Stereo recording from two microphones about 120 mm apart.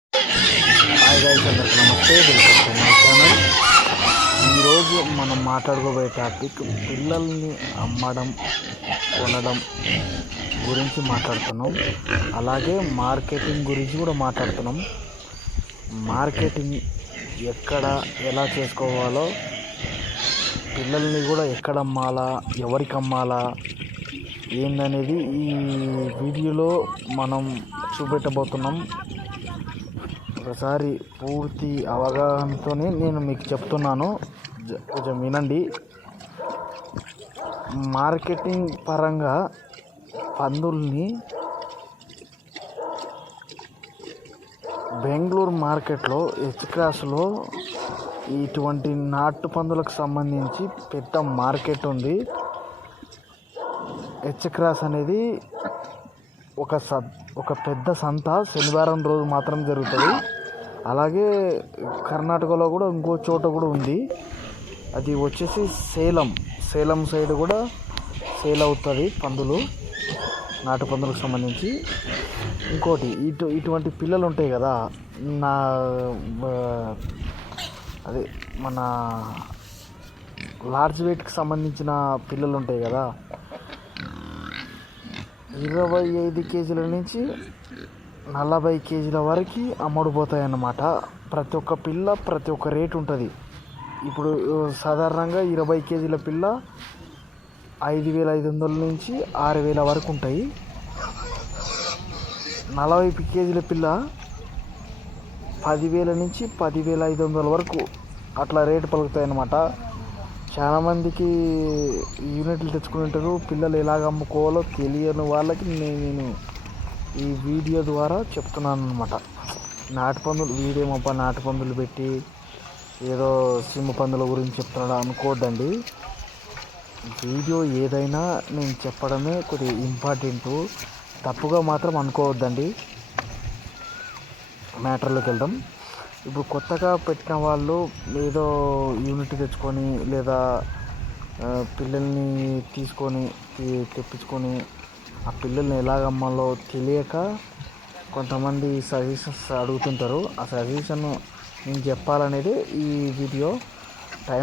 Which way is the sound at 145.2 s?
10° left (ahead or behind).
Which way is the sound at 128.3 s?
15° left (ahead or behind).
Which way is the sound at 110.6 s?
5° left (ahead or behind).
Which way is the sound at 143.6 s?
15° left (ahead or behind).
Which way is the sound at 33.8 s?
Centre (ahead or behind).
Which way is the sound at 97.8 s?
15° left (ahead or behind).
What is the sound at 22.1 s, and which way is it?
Speech, 5° left (ahead or behind).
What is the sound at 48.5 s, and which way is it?
Speech, 15° left (ahead or behind).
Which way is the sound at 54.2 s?
15° left (ahead or behind).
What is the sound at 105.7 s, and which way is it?
Speech, 15° left (ahead or behind).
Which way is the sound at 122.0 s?
15° left (ahead or behind).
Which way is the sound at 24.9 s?
15° left (ahead or behind).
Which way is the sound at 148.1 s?
10° left (ahead or behind).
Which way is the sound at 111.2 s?
20° left (ahead or behind).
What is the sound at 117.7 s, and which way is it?
Speech, 10° left (ahead or behind).